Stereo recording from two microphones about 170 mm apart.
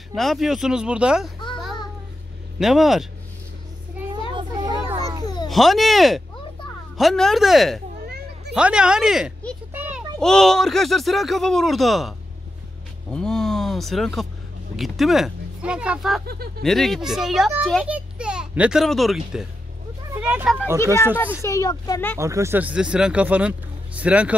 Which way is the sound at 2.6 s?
Centre (ahead or behind).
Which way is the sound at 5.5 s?
Centre (ahead or behind).